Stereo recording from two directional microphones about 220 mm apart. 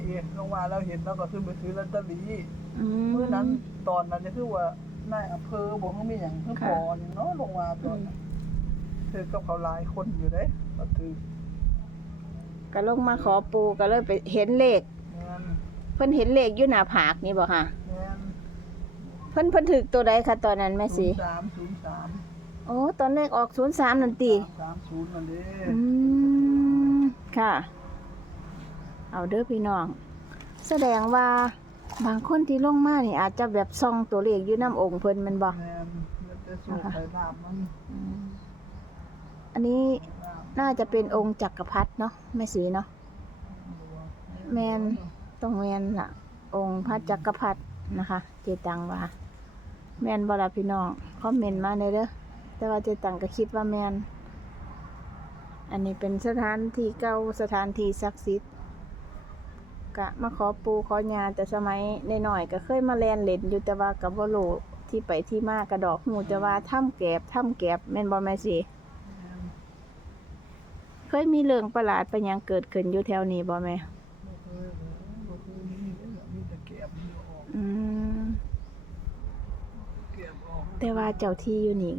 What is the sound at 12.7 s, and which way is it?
Speech, 35° right (ahead or behind).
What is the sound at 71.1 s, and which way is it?
Speech, 5° right (ahead or behind).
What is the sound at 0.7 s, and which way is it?
A woman's voice, 10° right (ahead or behind).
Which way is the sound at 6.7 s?
35° right (ahead or behind).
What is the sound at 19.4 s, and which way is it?
A woman's voice, 10° right (ahead or behind).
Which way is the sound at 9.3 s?
5° right (ahead or behind).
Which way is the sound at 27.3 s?
10° right (ahead or behind).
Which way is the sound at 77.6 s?
10° right (ahead or behind).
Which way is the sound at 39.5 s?
10° right (ahead or behind).